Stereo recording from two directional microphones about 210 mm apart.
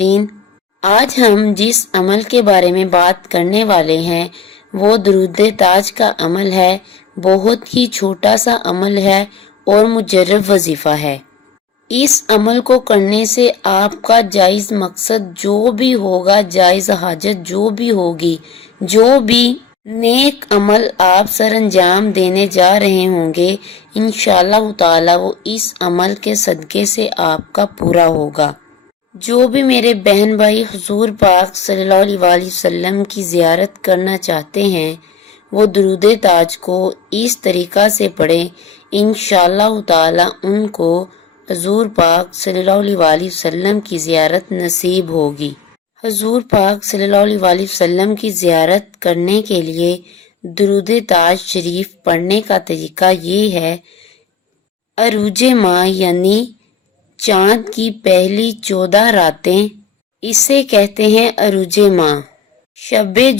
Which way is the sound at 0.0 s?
30° left (ahead or behind).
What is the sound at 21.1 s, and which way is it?
Speech, 30° left (ahead or behind).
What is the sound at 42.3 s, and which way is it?
A woman's voice, 30° left (ahead or behind).